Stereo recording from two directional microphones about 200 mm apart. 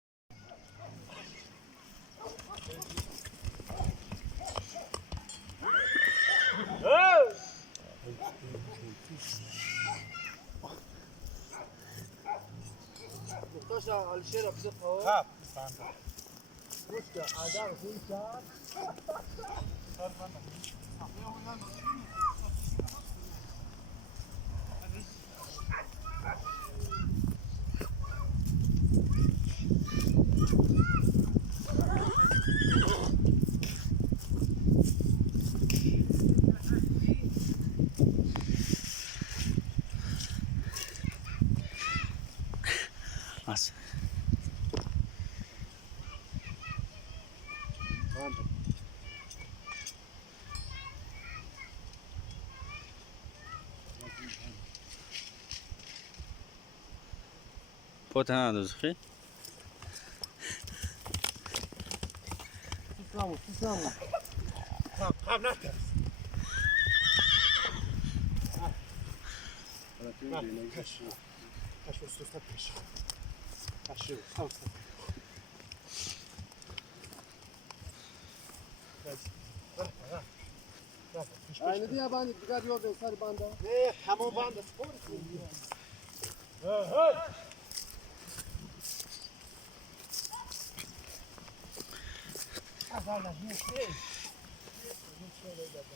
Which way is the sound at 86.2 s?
10° right (ahead or behind).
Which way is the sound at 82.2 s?
20° left (ahead or behind).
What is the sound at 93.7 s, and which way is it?
Speech, 5° right (ahead or behind).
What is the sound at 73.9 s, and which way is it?
Speech, 20° right (ahead or behind).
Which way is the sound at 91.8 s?
5° right (ahead or behind).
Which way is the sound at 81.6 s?
15° left (ahead or behind).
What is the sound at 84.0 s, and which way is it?
Speech, 20° right (ahead or behind).